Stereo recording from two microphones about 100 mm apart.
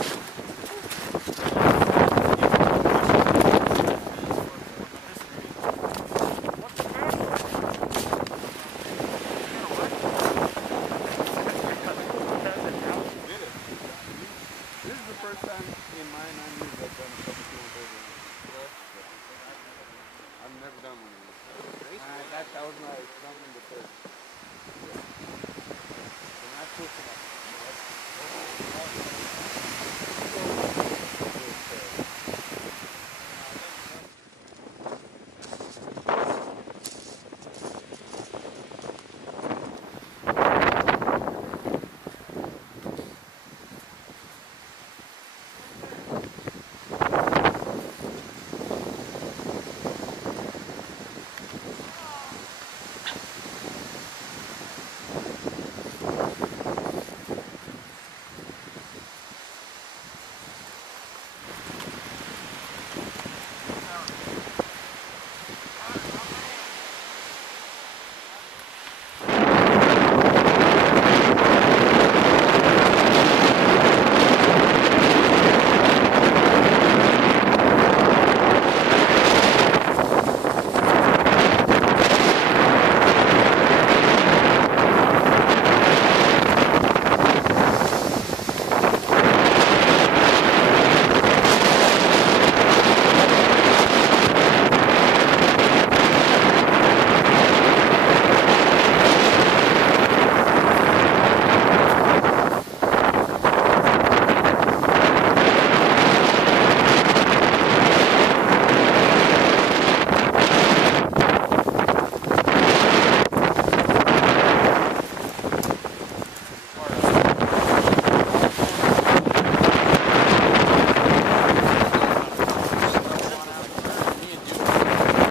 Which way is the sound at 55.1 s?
20° left (ahead or behind).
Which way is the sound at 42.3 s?
15° left (ahead or behind).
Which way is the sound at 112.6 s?
55° left (ahead or behind).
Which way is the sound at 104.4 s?
40° left (ahead or behind).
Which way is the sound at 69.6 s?
45° left (ahead or behind).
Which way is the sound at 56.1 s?
30° left (ahead or behind).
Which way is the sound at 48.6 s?
15° left (ahead or behind).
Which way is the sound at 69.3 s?
40° left (ahead or behind).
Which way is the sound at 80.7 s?
40° left (ahead or behind).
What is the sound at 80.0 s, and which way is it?
Vehicle, 30° left (ahead or behind).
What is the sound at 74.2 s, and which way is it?
Vehicle, 35° left (ahead or behind).